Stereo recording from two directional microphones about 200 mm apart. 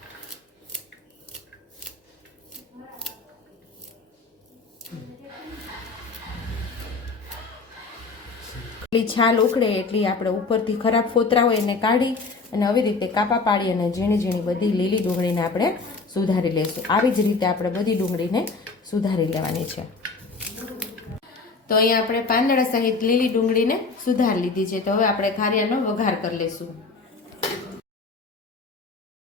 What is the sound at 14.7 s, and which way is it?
Speech, 20° left (ahead or behind).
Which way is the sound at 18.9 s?
15° left (ahead or behind).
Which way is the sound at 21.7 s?
45° left (ahead or behind).